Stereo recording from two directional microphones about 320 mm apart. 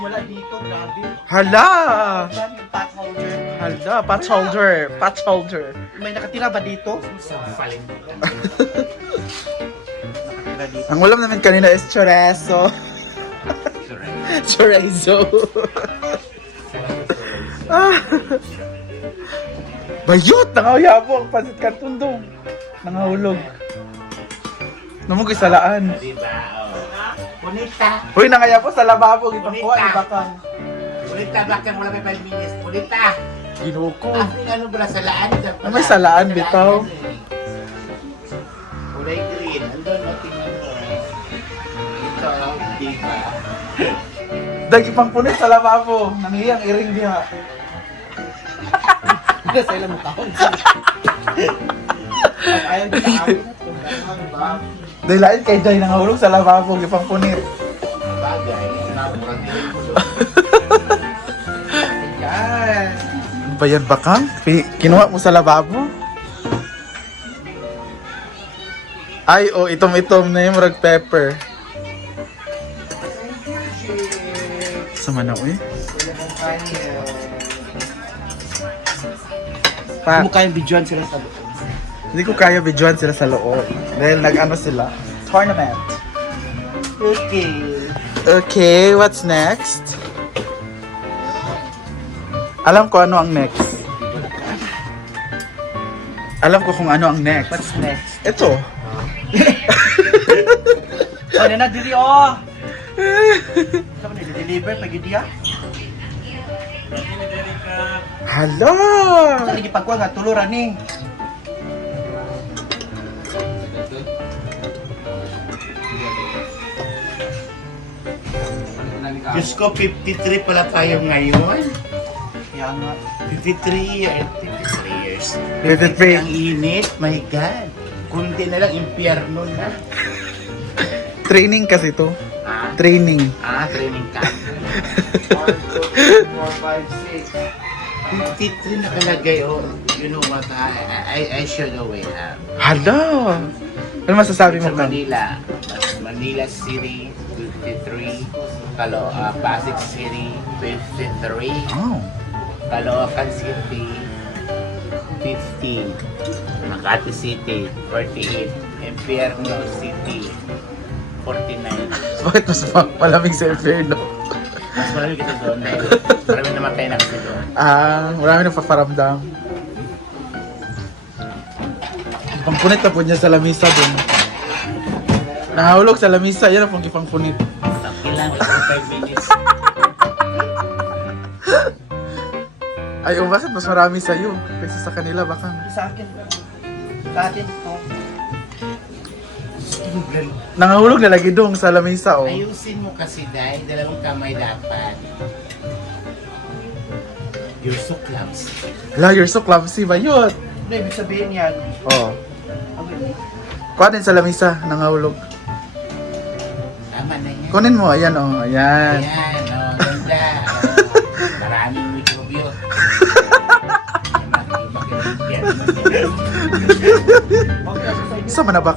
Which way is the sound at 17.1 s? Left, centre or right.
Centre.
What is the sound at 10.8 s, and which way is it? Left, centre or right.
Speech, centre.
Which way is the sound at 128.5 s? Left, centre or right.
Centre.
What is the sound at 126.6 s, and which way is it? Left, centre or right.
Speech, centre.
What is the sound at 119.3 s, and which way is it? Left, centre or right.
Speech, left.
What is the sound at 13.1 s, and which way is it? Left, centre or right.
Music, centre.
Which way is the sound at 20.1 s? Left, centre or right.
Centre.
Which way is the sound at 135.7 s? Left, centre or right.
Centre.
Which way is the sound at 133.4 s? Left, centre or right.
Centre.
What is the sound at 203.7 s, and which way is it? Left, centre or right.
Speech, centre.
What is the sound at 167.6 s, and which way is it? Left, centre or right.
Speech, centre.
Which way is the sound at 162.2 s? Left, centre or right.
Centre.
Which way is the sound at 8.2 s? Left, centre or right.
Centre.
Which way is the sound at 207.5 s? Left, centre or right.
Centre.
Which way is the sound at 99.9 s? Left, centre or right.
Centre.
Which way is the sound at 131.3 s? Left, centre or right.
Centre.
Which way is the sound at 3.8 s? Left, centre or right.
Centre.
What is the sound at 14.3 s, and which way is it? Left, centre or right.
Speech, centre.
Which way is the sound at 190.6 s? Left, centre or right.
Centre.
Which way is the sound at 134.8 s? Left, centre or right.
Left.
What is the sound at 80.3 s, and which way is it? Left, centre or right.
Speech, right.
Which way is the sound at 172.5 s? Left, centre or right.
Right.